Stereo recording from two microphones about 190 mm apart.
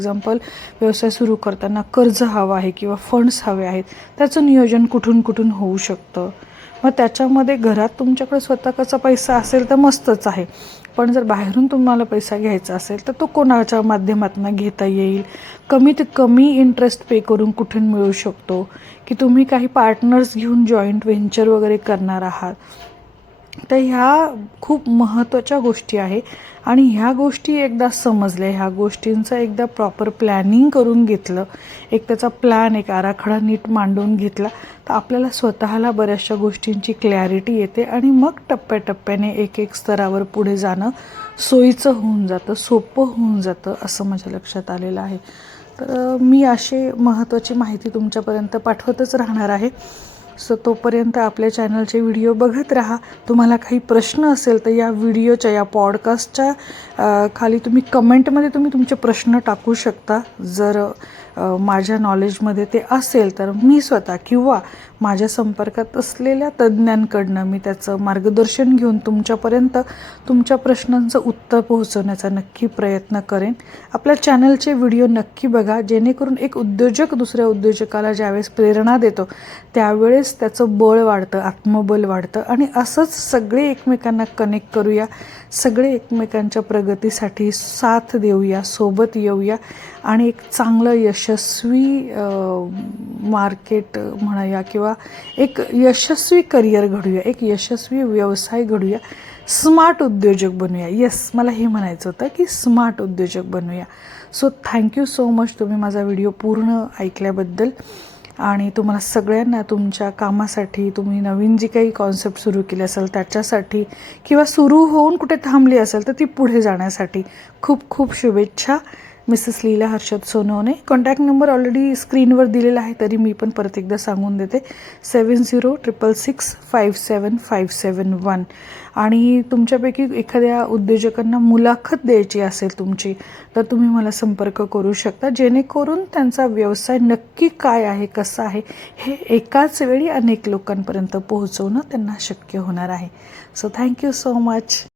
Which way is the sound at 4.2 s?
20° right (ahead or behind).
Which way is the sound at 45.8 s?
10° right (ahead or behind).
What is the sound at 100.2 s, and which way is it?
A woman's voice, centre (ahead or behind).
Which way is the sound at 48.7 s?
10° right (ahead or behind).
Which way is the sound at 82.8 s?
15° right (ahead or behind).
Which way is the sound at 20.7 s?
5° right (ahead or behind).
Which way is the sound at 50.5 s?
Centre (ahead or behind).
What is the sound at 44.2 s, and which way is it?
Speech, 10° left (ahead or behind).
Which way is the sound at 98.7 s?
5° right (ahead or behind).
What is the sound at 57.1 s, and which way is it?
Speech, centre (ahead or behind).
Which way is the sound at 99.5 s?
20° right (ahead or behind).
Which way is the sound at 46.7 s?
5° left (ahead or behind).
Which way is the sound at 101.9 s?
Centre (ahead or behind).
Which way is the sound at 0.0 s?
15° right (ahead or behind).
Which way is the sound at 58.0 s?
15° right (ahead or behind).